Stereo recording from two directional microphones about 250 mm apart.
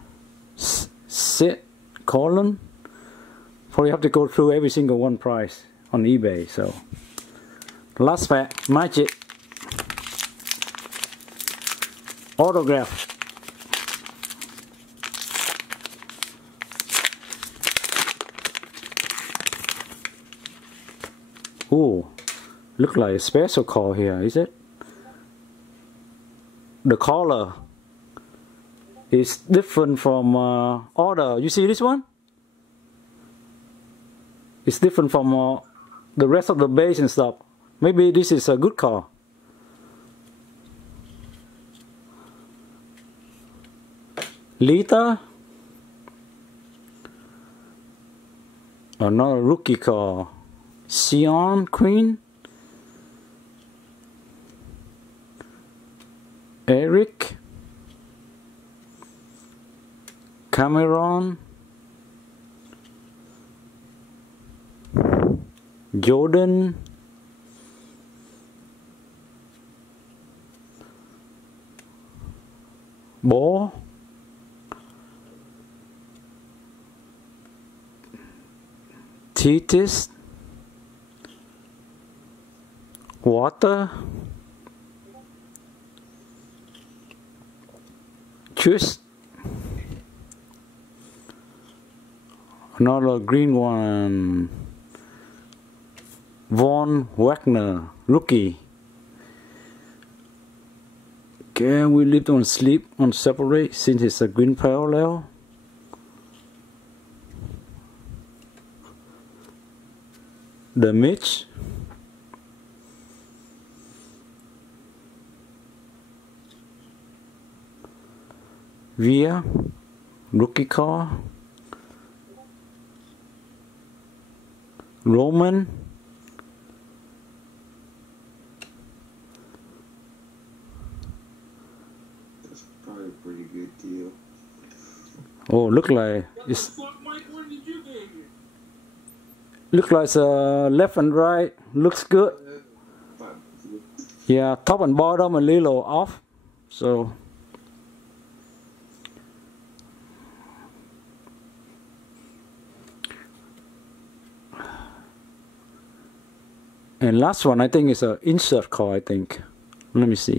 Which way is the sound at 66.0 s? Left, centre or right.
Centre.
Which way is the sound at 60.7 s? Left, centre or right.
Centre.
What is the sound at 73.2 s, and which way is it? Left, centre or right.
Speech, centre.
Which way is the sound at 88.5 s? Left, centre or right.
Centre.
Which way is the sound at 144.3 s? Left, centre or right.
Centre.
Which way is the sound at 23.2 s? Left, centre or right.
Centre.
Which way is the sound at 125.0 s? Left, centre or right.
Centre.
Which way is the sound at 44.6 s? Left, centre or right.
Centre.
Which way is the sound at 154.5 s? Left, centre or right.
Centre.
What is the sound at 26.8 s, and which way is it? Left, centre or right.
Speech, centre.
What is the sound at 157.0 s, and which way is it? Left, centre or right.
Speech, centre.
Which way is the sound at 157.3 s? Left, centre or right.
Centre.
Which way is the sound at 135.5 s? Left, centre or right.
Centre.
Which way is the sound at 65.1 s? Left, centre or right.
Centre.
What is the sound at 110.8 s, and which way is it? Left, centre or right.
Speech, centre.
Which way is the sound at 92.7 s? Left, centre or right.
Centre.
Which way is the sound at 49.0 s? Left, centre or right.
Centre.